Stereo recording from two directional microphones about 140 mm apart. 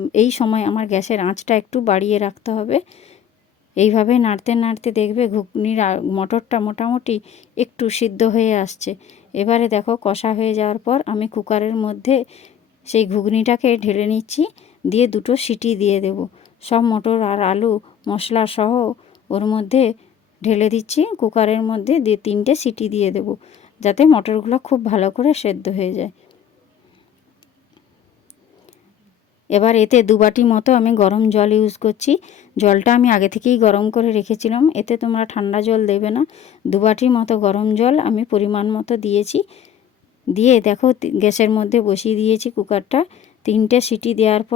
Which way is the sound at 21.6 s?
35° left (ahead or behind).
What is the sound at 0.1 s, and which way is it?
Speech, 55° left (ahead or behind).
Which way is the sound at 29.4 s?
50° left (ahead or behind).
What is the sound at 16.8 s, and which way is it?
Speech, 40° left (ahead or behind).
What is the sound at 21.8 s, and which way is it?
Speech, 45° left (ahead or behind).